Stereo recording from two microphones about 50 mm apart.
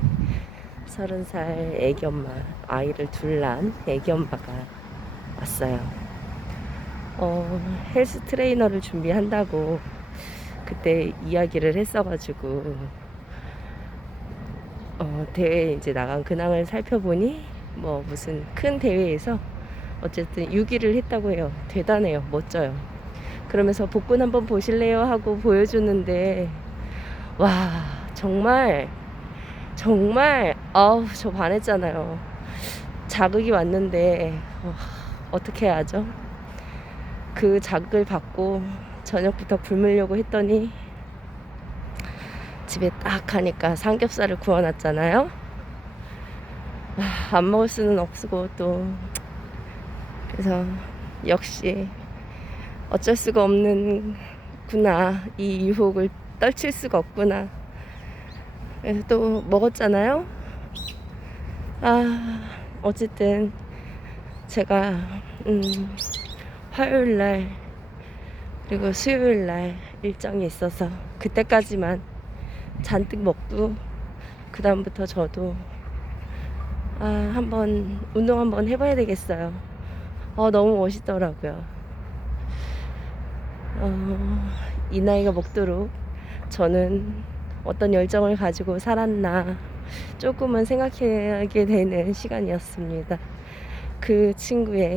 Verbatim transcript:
서른 살 애기 엄마, 아이를 둘 낳은 애기 엄마가 왔어요. 어, 헬스 트레이너를 준비한다고 그때 이야기를 했어가지고 어, 대회에 이제 나간 근황을 살펴보니 뭐 무슨 큰 대회에서 어쨌든 육 위를 했다고 해요. 대단해요. 멋져요. 그러면서 복근 한번 보실래요? 하고 보여주는데 와 정말 정말 아우 저 반했잖아요. 자극이 왔는데 어, 어떻게 해야죠? 그 자극을 받고 저녁부터 굶으려고 했더니 집에 딱 가니까 삼겹살을 구워놨잖아요. 아, 안 먹을 수는 없고 또 그래서 역시 어쩔 수가 없는구나, 이 유혹을 떨칠 수가 없구나. 그래서 또 먹었잖아요. 아 어쨌든 제가 음, 화요일날 그리고 수요일날 일정이 있어서 그때까지만 잔뜩 먹고 그 다음부터 저도 아 한번 운동 한번 해봐야 되겠어요. 어, 너무 멋있더라고요. 어, 이 나이가 먹도록 저는 어떤 열정을 가지고 살았나 조금은 생각하게 되는 시간이었습니다. 그 친구의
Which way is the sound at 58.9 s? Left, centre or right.
Left.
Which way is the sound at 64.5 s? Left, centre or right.
Centre.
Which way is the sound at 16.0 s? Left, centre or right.
Centre.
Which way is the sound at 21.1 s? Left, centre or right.
Right.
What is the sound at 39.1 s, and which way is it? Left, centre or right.
Speech, centre.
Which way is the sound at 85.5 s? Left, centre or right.
Right.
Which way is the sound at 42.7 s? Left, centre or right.
Centre.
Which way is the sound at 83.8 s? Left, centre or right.
Centre.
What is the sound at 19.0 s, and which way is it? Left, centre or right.
Speech, centre.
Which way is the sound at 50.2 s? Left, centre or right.
Left.